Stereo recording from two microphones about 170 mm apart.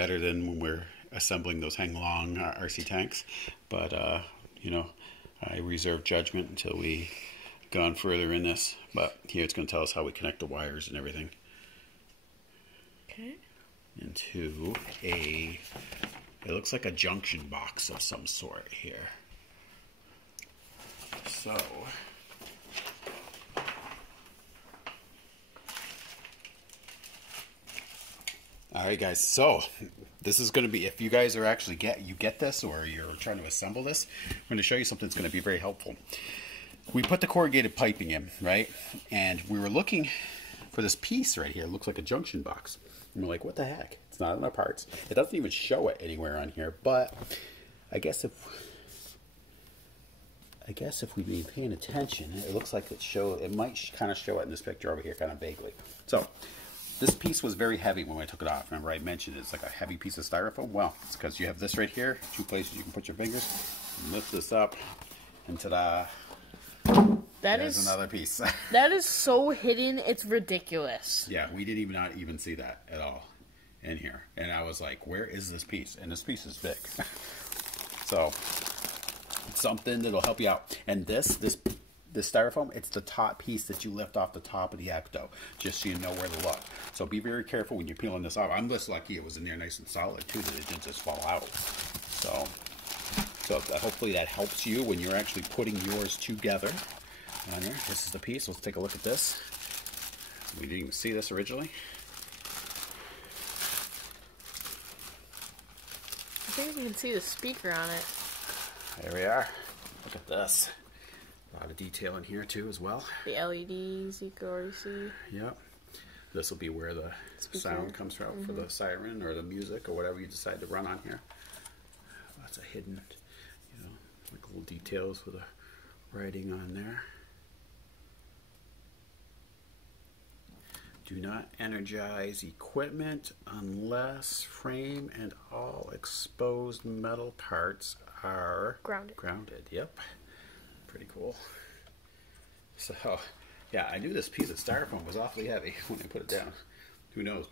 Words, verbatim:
better than when we're assembling those Henglong R C tanks. But, uh, you know, I reserve judgment until we gone further in this. But here it's going to tell us how we connect the wires and everything. Okay. Into a, it looks like a junction box of some sort here. So, alright guys, so this is going to be, if you guys are actually get, you get this or you're trying to assemble this, I'm going to show you something that's going to be very helpful. We put the corrugated piping in, right? And we were looking for this piece right here. It looks like a junction box. And we're like, what the heck? It's not in our parts. It doesn't even show it anywhere on here, but I guess if I guess if we've been paying attention, it looks like it show it might kind of show it in this picture over here, kind of vaguely. So this piece was very heavy when I took it off. Remember I mentioned it's like a heavy piece of styrofoam? Well, it's because you have this right here, two places you can put your fingers, lift this up, and ta-da! That There's is another piece. That is so hidden, it's ridiculous. Yeah, we didn't even not even see that at all in here. And I was like, where is this piece? And this piece is big. So it's something that'll help you out. And this, this, this styrofoam, it's the top piece that you lift off the top of the Ecto, just so you know where to look. So be very careful when you're peeling this off. I'm just lucky it was in there nice and solid too, that it didn't just fall out. So, so hopefully that helps you when you're actually putting yours together. On here. This is the piece. Let's take a look at this. We didn't even see this originally. I think you can see the speaker on it. There we are. Look at this. A lot of detail in here too as well. The L E Ds you can already see. Yep. This will be where the speaker. sound comes from mm-hmm. for the siren or the music or whatever you decide to run on here. Lots of hidden, you know, like little details with the writing on there. Do not energize equipment unless frame and all exposed metal parts are grounded. Grounded. Yep. Pretty cool. So, yeah, I knew this piece of styrofoam was awfully heavy when I put it down. Who knows?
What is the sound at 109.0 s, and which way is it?
Speech, 10° left (ahead or behind).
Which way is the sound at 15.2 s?
55° left (ahead or behind).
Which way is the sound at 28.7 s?
45° left (ahead or behind).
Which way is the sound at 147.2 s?
70° left (ahead or behind).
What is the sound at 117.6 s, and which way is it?
Speech, 80° left.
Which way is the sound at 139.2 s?
90° left.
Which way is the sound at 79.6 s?
30° left (ahead or behind).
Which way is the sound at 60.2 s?
30° left (ahead or behind).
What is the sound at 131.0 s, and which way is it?
Speech, 90° left.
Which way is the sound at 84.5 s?
35° left (ahead or behind).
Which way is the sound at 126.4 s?
90° left.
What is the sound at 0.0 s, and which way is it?
Speech, 60° left (ahead or behind).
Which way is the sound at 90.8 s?
35° left (ahead or behind).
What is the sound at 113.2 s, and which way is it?
Speech, 25° right (ahead or behind).